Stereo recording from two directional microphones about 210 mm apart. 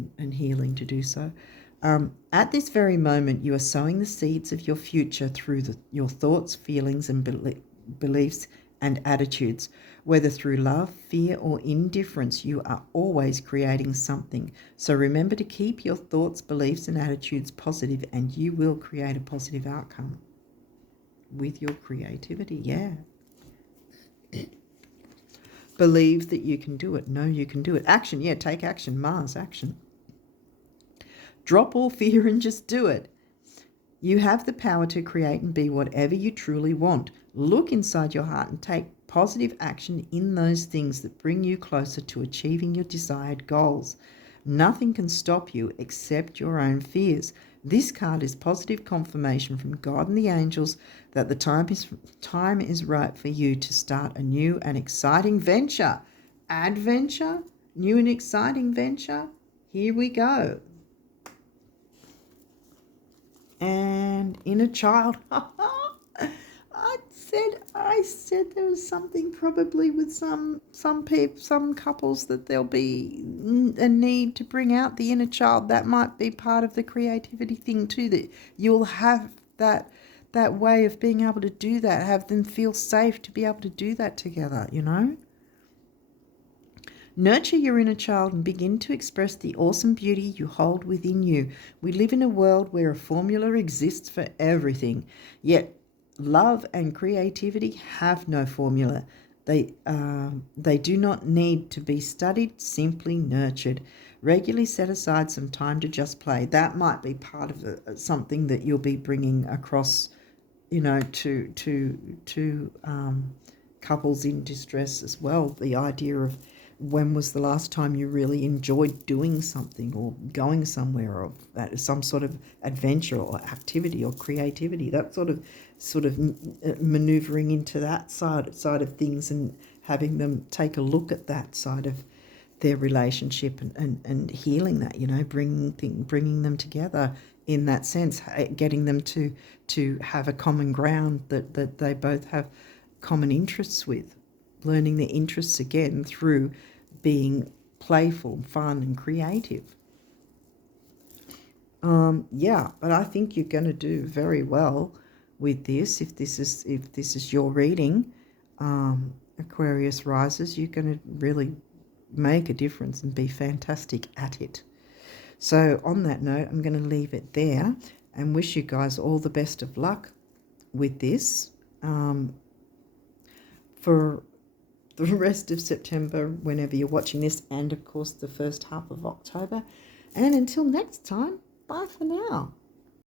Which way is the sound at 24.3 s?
35° left (ahead or behind).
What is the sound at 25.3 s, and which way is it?
Speech, 50° left (ahead or behind).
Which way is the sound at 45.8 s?
50° left (ahead or behind).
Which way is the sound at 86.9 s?
50° left (ahead or behind).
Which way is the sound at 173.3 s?
40° left (ahead or behind).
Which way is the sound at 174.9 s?
35° left (ahead or behind).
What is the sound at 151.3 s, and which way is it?
Speech, 45° left (ahead or behind).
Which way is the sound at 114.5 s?
55° left (ahead or behind).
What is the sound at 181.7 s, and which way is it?
Speech, 20° left (ahead or behind).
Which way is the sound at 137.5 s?
50° left (ahead or behind).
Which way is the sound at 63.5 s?
30° left (ahead or behind).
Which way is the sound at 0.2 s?
55° left (ahead or behind).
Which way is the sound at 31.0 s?
50° left (ahead or behind).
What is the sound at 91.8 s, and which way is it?
Speech, 50° left (ahead or behind).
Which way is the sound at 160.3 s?
50° left (ahead or behind).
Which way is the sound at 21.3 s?
50° left (ahead or behind).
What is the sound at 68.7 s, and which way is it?
Speech, 50° left (ahead or behind).